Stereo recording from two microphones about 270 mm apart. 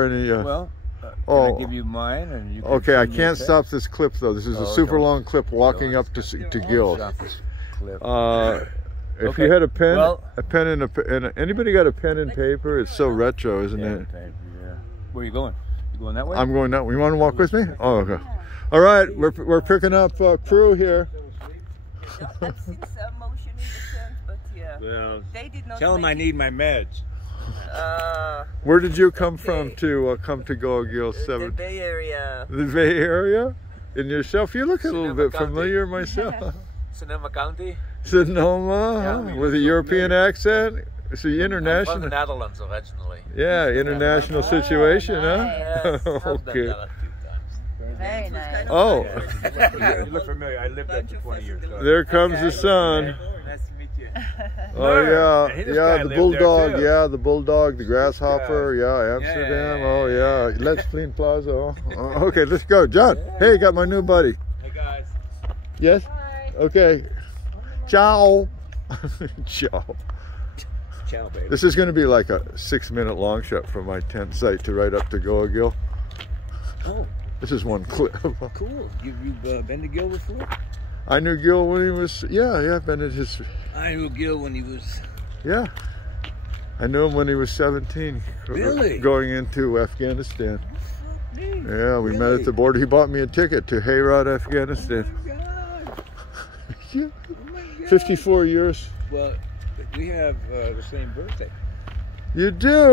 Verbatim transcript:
Any, uh, well, uh, can oh, I give you mine? And you can okay, I can't stop this clip though. This is oh, a super don't, long clip walking up to to Gil. Uh, if okay. you had a pen, well, a pen and a and anybody got a pen and paper? It's so retro, isn't it? Paper, yeah. Where are you going? You going that way? I'm going that way. You want to walk with me? Oh, okay. All right, we're we're picking up uh, crew here. That seems a motion in the sense, but yeah. Well, they did not tell them I need my meds. Uh, Where did you come okay. from to uh, come to Go Gil seven? The Bay Area. The Bay Area? In yourself? You look a little Sonoma bit County. Familiar myself. Sonoma County. Sonoma? Yeah, with a European accent? It's the international. I'm from the Netherlands originally. Yeah, international yeah. situation, oh, nice. Huh? Yes. Okay. Very nice. Oh. You look familiar. I lived there for twenty years. So. There comes okay. the sun. Nice to meet you. Oh yeah, yeah, the bulldog, yeah, the bulldog, the grasshopper, yeah, Amsterdam. Yeah, yeah, yeah. Oh yeah, Let's Clean Plaza. Oh. Oh, okay, let's go, John. Hey, got my new buddy. Hey guys. Yes. Hi. Okay. Ciao. Ciao. Ciao, baby. This is going to be like a six-minute long shot from my tent site to right up to Go Gil. Oh. This is one clip. Cool. You, you've uh, been to Gil before? I knew Gil when he was, yeah, yeah, I've been at his... I knew Gil when he was... Yeah. I knew him when he was seventeen. Really? Going into Afghanistan. Oh, yeah, we really? met at the border. He bought me a ticket to Herat, Afghanistan. Oh, my God. Yeah. Oh, my God. fifty-four years. Well, we have uh, the same birthday. You do?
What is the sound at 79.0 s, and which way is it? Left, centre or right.
Speech, left.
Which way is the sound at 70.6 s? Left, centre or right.
Left.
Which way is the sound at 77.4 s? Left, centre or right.
Centre.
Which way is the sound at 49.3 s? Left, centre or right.
Left.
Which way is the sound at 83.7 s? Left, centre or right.
Left.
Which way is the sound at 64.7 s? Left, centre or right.
Left.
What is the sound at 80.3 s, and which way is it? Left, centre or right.
Speech, centre.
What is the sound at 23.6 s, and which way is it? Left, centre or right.
Gasp, left.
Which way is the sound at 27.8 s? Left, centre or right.
Centre.